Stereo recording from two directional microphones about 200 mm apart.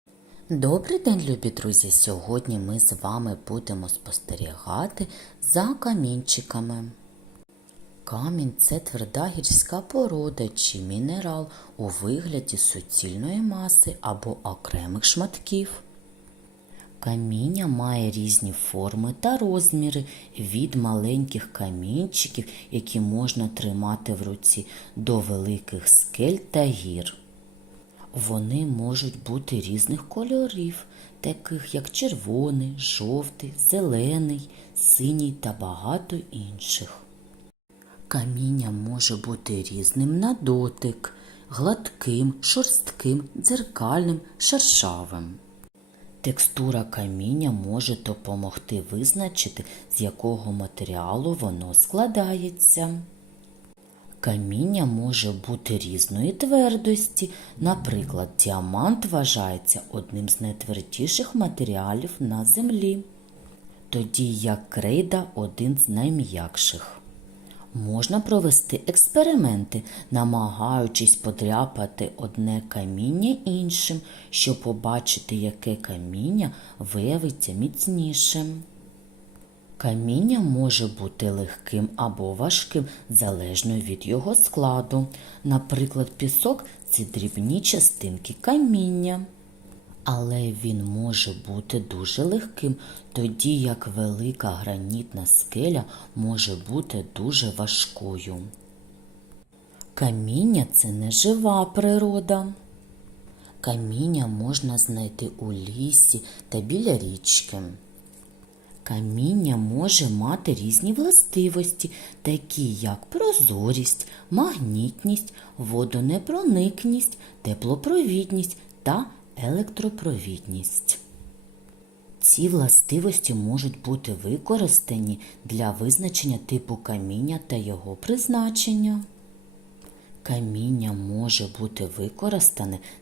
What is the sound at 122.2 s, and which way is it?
Speech, 35° right (ahead or behind).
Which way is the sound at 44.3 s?
20° right (ahead or behind).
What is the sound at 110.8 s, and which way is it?
Speech, 35° right (ahead or behind).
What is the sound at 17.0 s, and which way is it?
Speech, 35° right (ahead or behind).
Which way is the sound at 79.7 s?
35° right (ahead or behind).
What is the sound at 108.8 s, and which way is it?
Speech, 40° right (ahead or behind).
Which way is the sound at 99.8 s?
30° right (ahead or behind).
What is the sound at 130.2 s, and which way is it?
Speech, 35° right (ahead or behind).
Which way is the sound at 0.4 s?
15° right (ahead or behind).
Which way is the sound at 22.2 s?
40° right (ahead or behind).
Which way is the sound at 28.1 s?
35° right (ahead or behind).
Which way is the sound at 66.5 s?
35° right (ahead or behind).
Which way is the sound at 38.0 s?
25° right (ahead or behind).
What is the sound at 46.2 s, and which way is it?
Speech, 35° right (ahead or behind).